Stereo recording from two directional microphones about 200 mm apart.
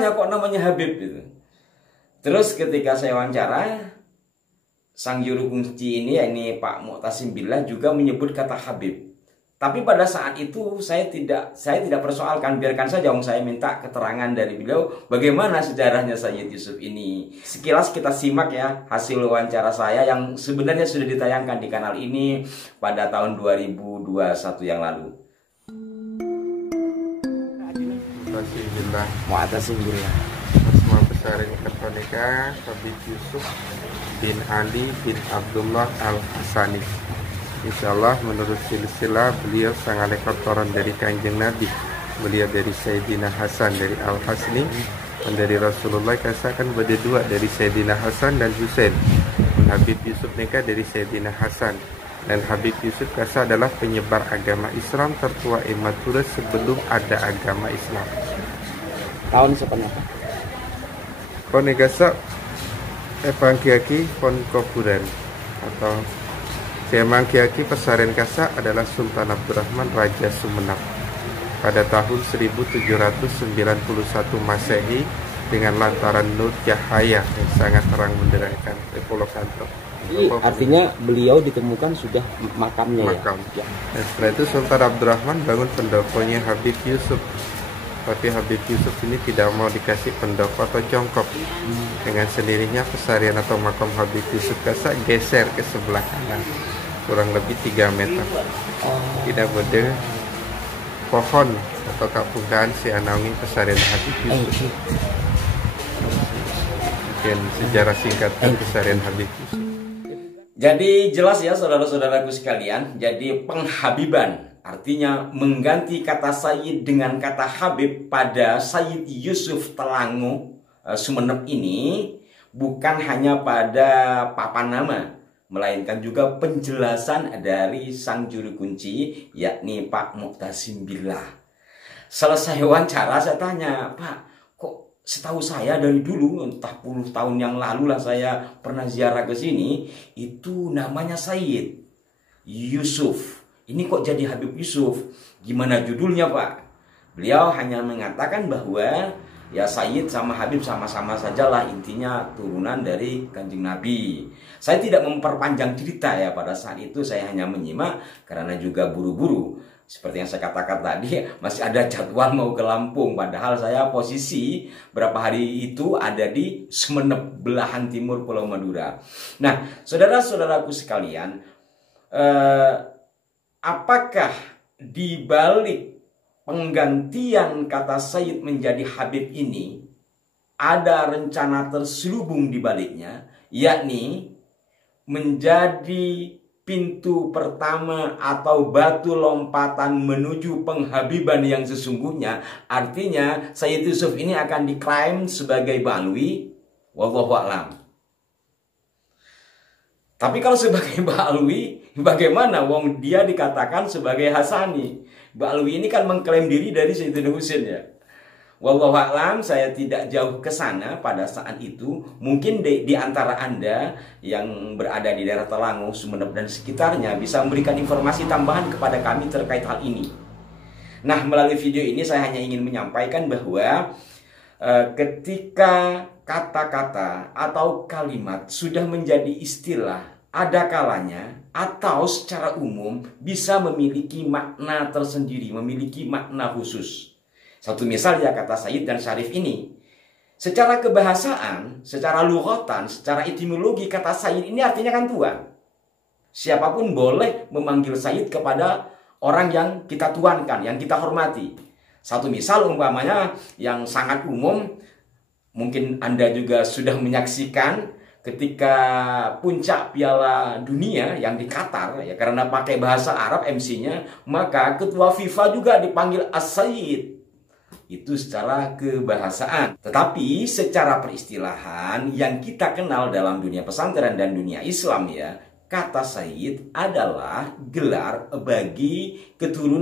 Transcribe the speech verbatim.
kok namanya Habib gitu. Terus ketika saya wawancara, sang juru kunci ini, yakni Pak Mu'tasim Billah, juga menyebut kata Habib. Tapi pada saat itu saya tidak saya tidak persoalkan, biarkan saja, om saya minta keterangan dari beliau bagaimana sejarahnya Sayyid Yusuf ini. Sekilas kita simak ya hasil wawancara saya yang sebenarnya sudah ditayangkan di kanal ini pada tahun dua ribu dua puluh satu yang lalu. Mu'tasim Billah. Asma besar Katolik Habib Yusuf bin Ali bin Abdullah Al-Hasani. Insyaallah menurut silsilah beliau sang keturunan dari Kanjeng Nabi. Beliau dari Sayyidina Hasan dari Al-Hasni, dan dari Rasulullah kasakan berdua dari Sayyidina Hasan dan Husain. Habib Yusuf nikah dari Sayyidina Hasan, dan Habib Yusuf kasa adalah penyebar agama Islam tertua Madura sebelum ada agama Islam. Tahun sepenapa? Kon negasa Evangkiaki Pon Kopuren atau Siamang Kiaki Pesaren Kasa adalah Sultan Abdurrahman Raja Sumenep pada tahun seribu tujuh ratus sembilan puluh satu Masehi dengan lantaran nur cahaya yang sangat terang benderangkan Epolokanto. Artinya beliau ditemukan sudah makamnya Makam. ya? Dan setelah itu Sultan Abdurrahman bangun pendoponya Habib Yusuf. Tapi Habib Yusuf ini tidak mau dikasih pendopo atau congkok. Dengan sendirinya pesarian atau makam Habib Yusuf Kasa geser ke sebelah kanan kurang lebih tiga meter. Tidak boleh pohon atau kapungkaan si anaungi pesarian Habib Yusuf. Mungkin sejarah singkatnya pesarian Habib Yusuf. Jadi jelas ya saudara-saudaraku sekalian. Jadi penghabiban artinya mengganti kata Sayyid dengan kata Habib pada Sayyid Yusuf Telangu Sumenep ini bukan hanya pada papan nama, melainkan juga penjelasan dari sang juru kunci, yakni Pak Mu'tasim Billah. Selesai wawancara saya tanya, Pak, kok setahu saya dari dulu, entah puluh tahun yang lalu lah saya pernah ziarah ke sini, itu namanya Sayyid Yusuf. Ini kok jadi Habib Yusuf? Gimana judulnya, Pak? Beliau hanya mengatakan bahwa ya Sayyid sama Habib sama-sama sajalah, intinya turunan dari Kanjeng Nabi. Saya tidak memperpanjang cerita ya pada saat itu, saya hanya menyimak karena juga buru-buru. Seperti yang saya katakan tadi, masih ada jadwal mau ke Lampung. Padahal saya posisi berapa hari itu ada di Sumenep, belahan timur Pulau Madura. Nah, saudara-saudaraku sekalian, eh, apakah di balik penggantian kata Sayyid menjadi Habib ini ada rencana terselubung di baliknya, yakni menjadi pintu pertama atau batu lompatan menuju penghabiban yang sesungguhnya? Artinya Sayyid Yusuf ini akan diklaim sebagai balwi, wallahu a'lam. Tapi kalau sebagai balwi, bagaimana wong dia dikatakan sebagai Hasani? Balwi ini kan mengklaim diri dari Sayyidina Husain ya. Wallahu a'lam, saya tidak jauh ke sana pada saat itu. Mungkin di, di antara Anda yang berada di daerah Telangu, Sumenep dan sekitarnya bisa memberikan informasi tambahan kepada kami terkait hal ini. Nah, melalui video ini saya hanya ingin menyampaikan bahwa eh, ketika kata-kata atau kalimat sudah menjadi istilah, ada kalanya atau secara umum bisa memiliki makna tersendiri, memiliki makna khusus. Satu misal ya kata Sayyid dan Syarif ini. Secara kebahasaan, secara lughatan, secara etimologi kata Sayyid ini artinya kan tuan. Siapapun boleh memanggil Sayyid kepada orang yang kita tuankan, yang kita hormati. Satu misal umpamanya yang sangat umum, mungkin Anda juga sudah menyaksikan ketika puncak Piala Dunia yang di Qatar, ya karena pakai bahasa Arab M C-nya, maka ketua FIFA juga dipanggil As-Sayyid. Itu secara kebahasaan. Tetapi secara peristilahan yang kita kenal dalam dunia pesantren dan dunia Islam ya, kata Sayyid adalah gelar bagi keturunan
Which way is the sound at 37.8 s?
15° left (ahead or behind).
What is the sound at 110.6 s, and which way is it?
Speech, 5° left (ahead or behind).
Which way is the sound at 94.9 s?
10° left (ahead or behind).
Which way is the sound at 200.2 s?
Centre (ahead or behind).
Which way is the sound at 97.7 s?
5° left (ahead or behind).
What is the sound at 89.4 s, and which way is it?
Speech, 10° left (ahead or behind).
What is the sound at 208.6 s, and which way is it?
Speech, 5° left (ahead or behind).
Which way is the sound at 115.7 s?
Centre (ahead or behind).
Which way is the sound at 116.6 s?
Centre (ahead or behind).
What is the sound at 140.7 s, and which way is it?
Speech, centre (ahead or behind).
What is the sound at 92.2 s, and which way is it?
Speech, 10° left (ahead or behind).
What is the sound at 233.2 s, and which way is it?
Speech, centre (ahead or behind).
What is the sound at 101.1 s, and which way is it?
Speech, 10° left (ahead or behind).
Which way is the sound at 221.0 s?
5° left (ahead or behind).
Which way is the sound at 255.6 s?
Centre (ahead or behind).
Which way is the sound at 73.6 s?
5° left (ahead or behind).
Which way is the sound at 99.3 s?
5° left (ahead or behind).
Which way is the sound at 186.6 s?
Centre (ahead or behind).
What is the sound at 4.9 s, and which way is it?
Speech, 5° left (ahead or behind).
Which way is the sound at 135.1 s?
5° left (ahead or behind).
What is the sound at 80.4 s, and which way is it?
Speech, 35° right (ahead or behind).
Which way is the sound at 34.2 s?
15° left (ahead or behind).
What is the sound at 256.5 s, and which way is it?
Speech, 5° left (ahead or behind).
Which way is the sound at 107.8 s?
10° left (ahead or behind).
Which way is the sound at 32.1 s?
15° left (ahead or behind).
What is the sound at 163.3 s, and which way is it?
Speech, 5° left (ahead or behind).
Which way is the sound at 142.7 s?
5° left (ahead or behind).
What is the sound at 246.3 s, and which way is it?
Speech, 5° left (ahead or behind).